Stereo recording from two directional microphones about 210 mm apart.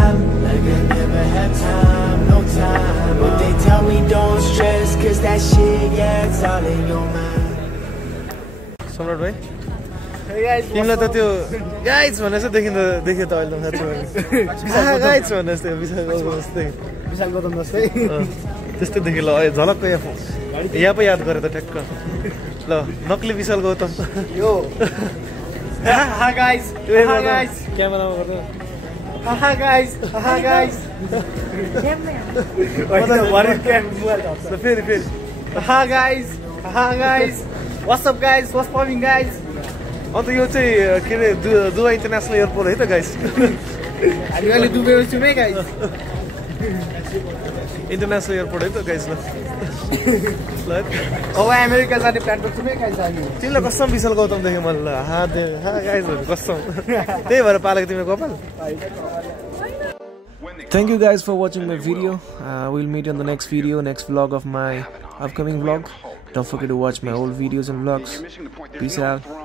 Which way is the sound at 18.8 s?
5° left (ahead or behind).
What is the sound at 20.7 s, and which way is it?
A man's voice, 5° left (ahead or behind).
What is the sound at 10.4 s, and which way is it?
A man's voice, centre (ahead or behind).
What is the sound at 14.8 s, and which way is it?
Speech, 15° right (ahead or behind).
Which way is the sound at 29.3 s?
10° right (ahead or behind).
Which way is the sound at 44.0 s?
45° left (ahead or behind).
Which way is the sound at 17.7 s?
20° left (ahead or behind).